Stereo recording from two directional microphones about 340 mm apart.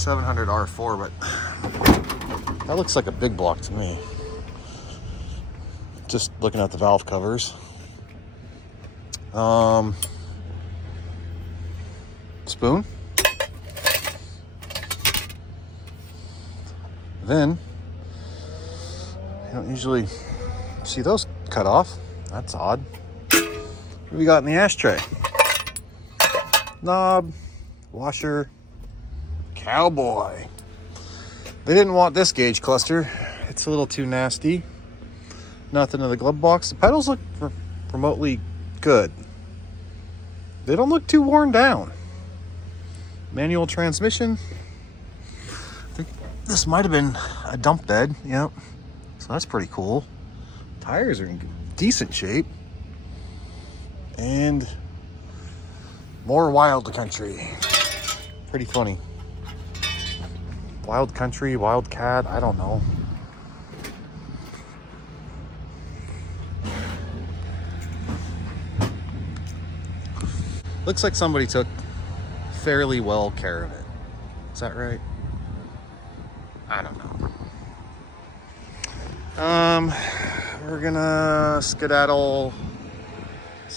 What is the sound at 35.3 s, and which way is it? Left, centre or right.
Speech, centre.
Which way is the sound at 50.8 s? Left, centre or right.
Left.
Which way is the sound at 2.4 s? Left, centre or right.
Centre.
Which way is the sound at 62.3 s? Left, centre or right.
Centre.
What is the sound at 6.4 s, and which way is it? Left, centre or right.
Speech, left.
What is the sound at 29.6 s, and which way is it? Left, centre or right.
Speech, centre.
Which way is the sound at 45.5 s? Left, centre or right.
Centre.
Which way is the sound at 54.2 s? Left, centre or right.
Left.